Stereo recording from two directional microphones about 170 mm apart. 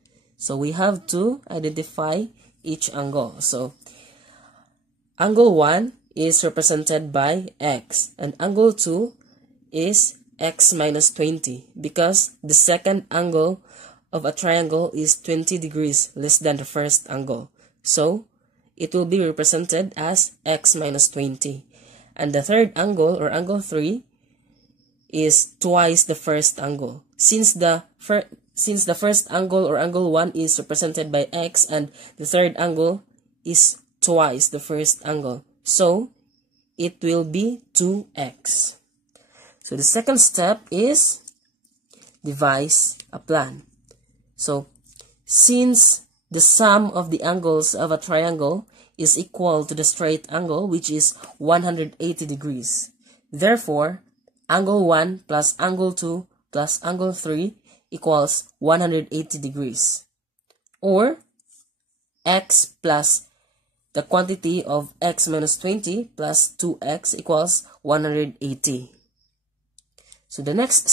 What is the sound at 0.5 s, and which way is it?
Speech, 30° right (ahead or behind).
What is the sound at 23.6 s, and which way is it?
Speech, 35° right (ahead or behind).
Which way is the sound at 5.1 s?
35° right (ahead or behind).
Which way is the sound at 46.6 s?
25° right (ahead or behind).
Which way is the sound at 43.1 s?
20° right (ahead or behind).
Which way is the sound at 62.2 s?
25° right (ahead or behind).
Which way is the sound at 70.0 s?
20° right (ahead or behind).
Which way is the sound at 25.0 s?
40° right (ahead or behind).